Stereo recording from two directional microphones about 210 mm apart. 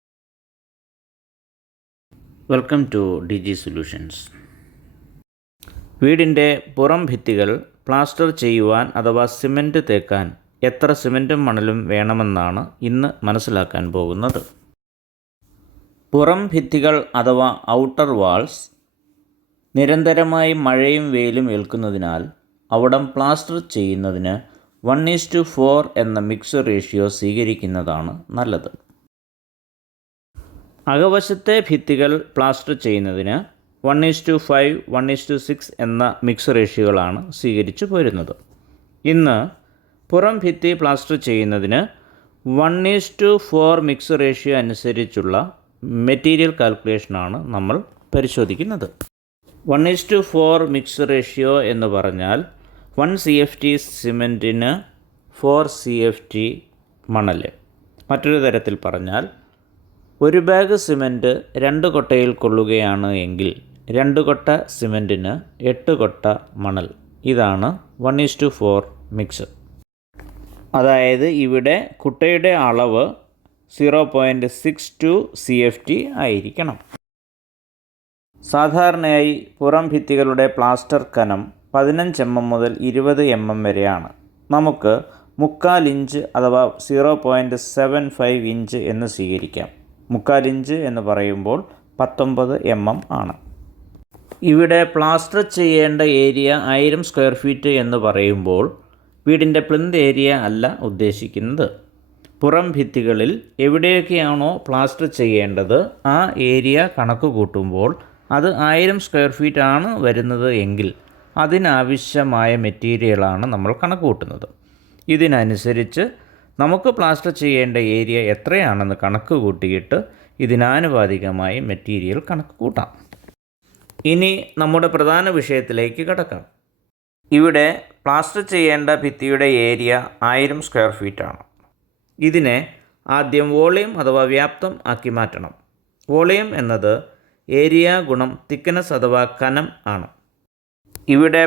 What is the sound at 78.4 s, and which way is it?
Speech, 10° right (ahead or behind).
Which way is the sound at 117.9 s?
40° right (ahead or behind).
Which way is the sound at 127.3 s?
10° right (ahead or behind).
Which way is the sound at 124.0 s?
40° right (ahead or behind).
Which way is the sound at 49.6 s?
35° right (ahead or behind).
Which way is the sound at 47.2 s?
35° right (ahead or behind).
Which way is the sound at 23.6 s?
20° right (ahead or behind).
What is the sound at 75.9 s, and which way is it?
Speech, 15° right (ahead or behind).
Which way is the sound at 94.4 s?
10° right (ahead or behind).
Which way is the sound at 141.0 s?
Centre (ahead or behind).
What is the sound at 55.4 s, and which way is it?
Speech, 15° right (ahead or behind).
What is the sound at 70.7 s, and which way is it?
Speech, 35° right (ahead or behind).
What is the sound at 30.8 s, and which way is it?
Speech, 40° right (ahead or behind).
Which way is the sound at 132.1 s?
45° right (ahead or behind).